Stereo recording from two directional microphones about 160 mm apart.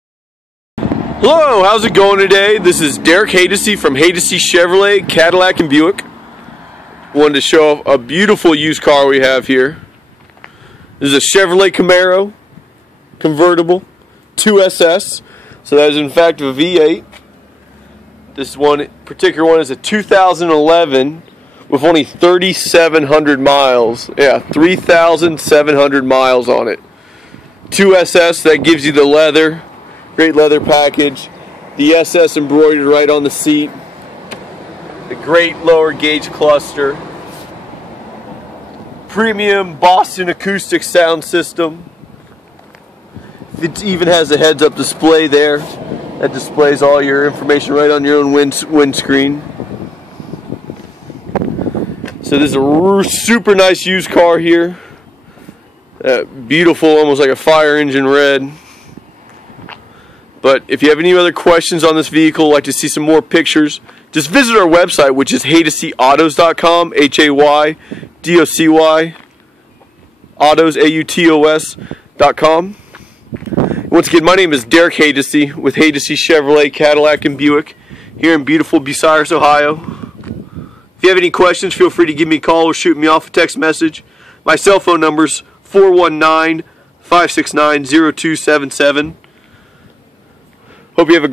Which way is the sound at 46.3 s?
15° left (ahead or behind).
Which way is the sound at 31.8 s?
35° left (ahead or behind).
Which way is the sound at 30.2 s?
15° left (ahead or behind).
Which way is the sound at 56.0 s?
15° left (ahead or behind).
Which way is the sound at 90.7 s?
5° right (ahead or behind).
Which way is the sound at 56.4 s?
Centre (ahead or behind).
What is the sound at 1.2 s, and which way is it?
Speech, 5° left (ahead or behind).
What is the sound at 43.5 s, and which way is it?
Speech, 10° left (ahead or behind).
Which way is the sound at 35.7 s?
Centre (ahead or behind).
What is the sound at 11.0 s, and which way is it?
Speech, centre (ahead or behind).